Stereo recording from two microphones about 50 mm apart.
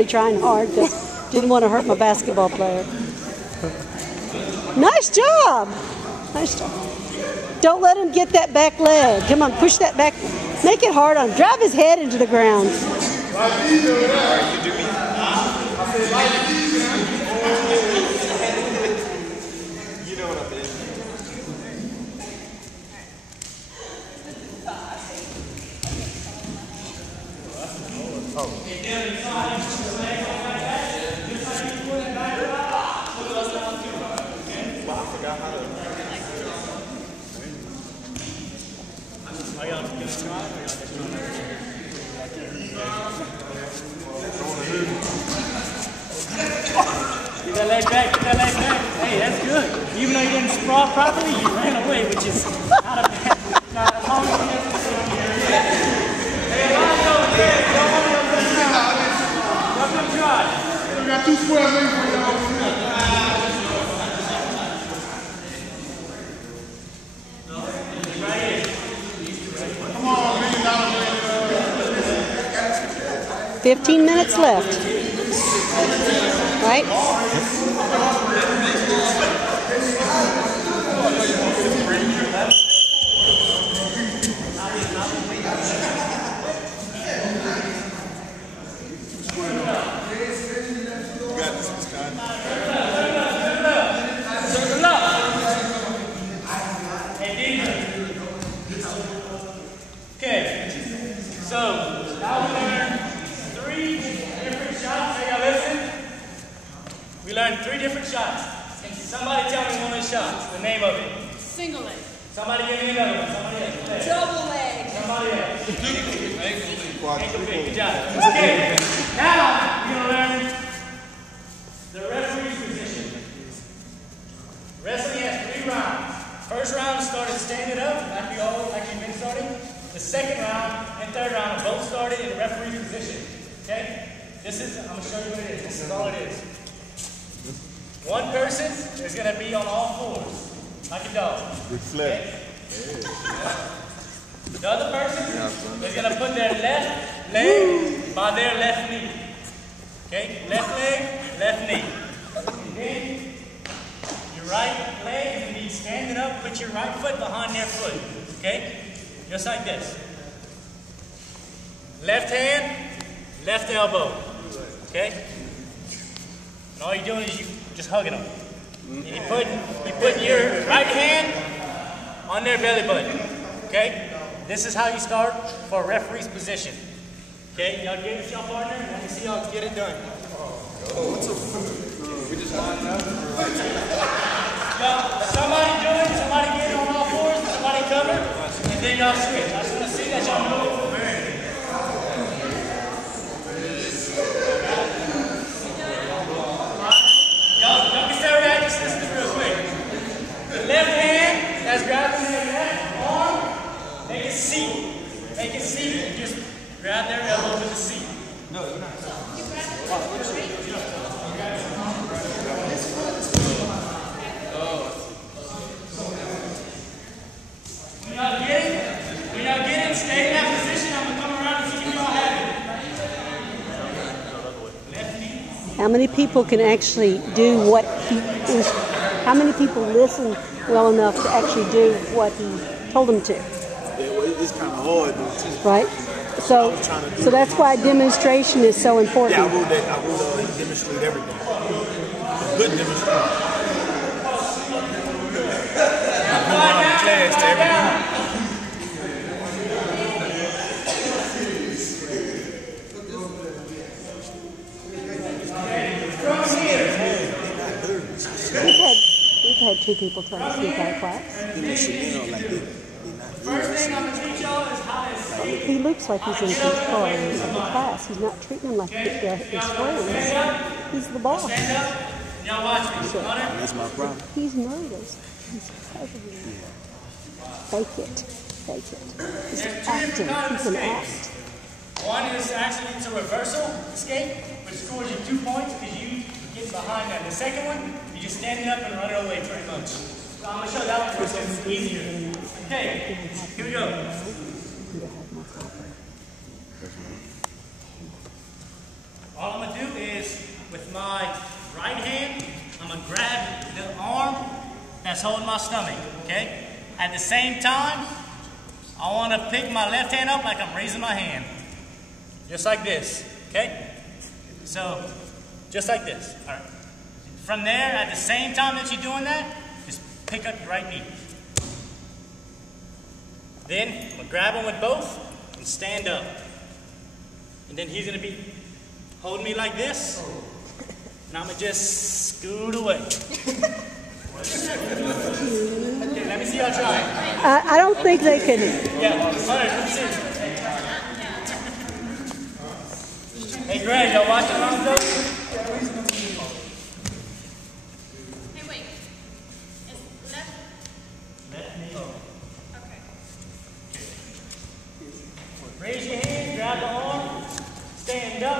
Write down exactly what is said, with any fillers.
Trying hard, didn't want to hurt my basketball player. Nice job. Nice job. Don't let him get that back leg. Come on, push that back. Make it hard on him. Drive his head into the ground. Get that leg back, get that leg back. Hey, that's good. Even though you didn't sprawl properly, you ran away, which is not a bad. Not as long as you have to sit here. Hey, Alonzo, yeah, go on the other side. Welcome, Josh. We got two squares in for y'all. Come on, million dollar man. Fifteen minutes left. Right? Okay, so now we learned three different shots. Hey, y'all listen. We learned three different shots. Can somebody tell me one of the shots, the name of it? Single leg. Somebody give me another one. Somebody else. Leg. Double leg. Somebody else. Ankle pick. Good job. Okay, now we're going to learn the referee's position. Wrestling has three rounds. First round started standing up, like we all, like we've been starting. The second round and third round both started in the referee's position. Okay? This is, I'm going to show you what it is. This is all it is. One person is going to be on all fours, like a dog. Reflect. Okay? The other person is going to put their left leg by their left knee. Okay? Left leg, left knee. Okay? Your right leg is going to be standing up. Put your right foot behind their foot. Okay? Just like this. Left hand, left elbow. Okay? And all you're doing is you just hugging them. And you put you put your right hand on their belly button. Okay? This is how you start for a referee's position. Okay? Y'all get it with y'all partner. Let me see y'all get it done. We just lined up. Y'all, somebody do it. Somebody get on all fours and somebody cover. And then y'all switch. I just want to see that y'all know it. Y'all, y'all can stay right. Just listen to real quick. The left hand that's grabbing the left arm, make it seat. Make it seat and just grab their elbow with the seat. No, you're not. You grab it with the seat. When y'all get it, when y'all get it, stay in that position. I'm gonna come around and see if y'all have it. Left knee. How many people can actually do what he is? How many people listen well enough to actually do what he told them to? Yeah, well, it's kind of hard, though. Right. So, so that's why demonstration is so important. Yeah, I will. I will uh, demonstrate everything. A good demonstration. Class to everything. We've had, we've had two people try to sneak out of class. First thing I'm going to teach y'all is how to say. He looks like he's in control of the class. He's not treating them like they're his friends. He's the boss. Stand up. Y'all watch me. So, that's my problem. He's nervous. He's covering it. Fake it. Fake it. He's acting. He can act. One is actually it's a reversal escape, which scores you two points because you get behind that. The second one, you just stand it up and run it away pretty much. So I'm going to show that one first because it's easier. Okay, here we go. All I'm going to do is, with my right hand, I'm going to grab the arm that's holding my stomach, okay? At the same time, I want to pick my left hand up like I'm raising my hand. Just like this, okay? So, just like this, all right. From there, at the same time that you're doing that, just pick up your right knee. Then, I'm going to grab him with both and stand up. And then he's going to be holding me like this, and I'm going to just scoot away. Okay, let me see y'all try. I, I don't think they can. Yeah, all right, let's see. Hey, Greg, y'all watching along though? Hey, wait. Is left? Left knee. Oh. Okay. Raise your hand, grab the arm, stand up.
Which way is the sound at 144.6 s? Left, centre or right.
Centre.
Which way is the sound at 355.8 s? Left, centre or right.
Centre.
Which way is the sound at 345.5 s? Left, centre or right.
Centre.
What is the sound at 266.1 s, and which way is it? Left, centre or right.
Speech, right.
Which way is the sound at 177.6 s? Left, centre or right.
Centre.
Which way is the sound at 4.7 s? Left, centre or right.
Centre.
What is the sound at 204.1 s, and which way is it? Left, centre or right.
Choir, centre.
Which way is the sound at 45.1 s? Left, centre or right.
Centre.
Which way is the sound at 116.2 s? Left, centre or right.
Centre.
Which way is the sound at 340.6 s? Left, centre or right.
Centre.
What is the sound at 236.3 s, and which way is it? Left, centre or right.
Speech, right.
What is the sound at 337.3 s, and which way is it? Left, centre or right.
A woman's voice, right.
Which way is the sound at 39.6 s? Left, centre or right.
Centre.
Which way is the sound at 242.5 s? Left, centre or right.
Right.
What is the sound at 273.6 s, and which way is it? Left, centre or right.
A man's voice, right.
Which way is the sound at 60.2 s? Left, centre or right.
Centre.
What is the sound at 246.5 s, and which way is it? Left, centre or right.
Speech, right.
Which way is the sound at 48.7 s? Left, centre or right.
Centre.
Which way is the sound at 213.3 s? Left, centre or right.
Right.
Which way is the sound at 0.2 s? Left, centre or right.
Centre.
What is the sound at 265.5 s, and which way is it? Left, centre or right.
A man's voice, right.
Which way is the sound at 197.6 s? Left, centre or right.
Centre.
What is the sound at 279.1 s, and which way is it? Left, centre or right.
A man's voice, centre.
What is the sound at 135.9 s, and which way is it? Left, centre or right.
A man's voice, centre.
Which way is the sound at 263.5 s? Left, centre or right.
Right.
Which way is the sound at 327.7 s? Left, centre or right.
Centre.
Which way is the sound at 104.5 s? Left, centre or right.
Centre.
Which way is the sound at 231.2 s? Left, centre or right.
Right.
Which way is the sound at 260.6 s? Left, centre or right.
Centre.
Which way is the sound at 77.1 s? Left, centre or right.
Centre.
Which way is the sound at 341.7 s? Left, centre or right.
Centre.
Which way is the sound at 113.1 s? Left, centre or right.
Centre.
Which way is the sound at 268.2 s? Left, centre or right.
Right.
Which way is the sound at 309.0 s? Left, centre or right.
Centre.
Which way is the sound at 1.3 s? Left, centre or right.
Centre.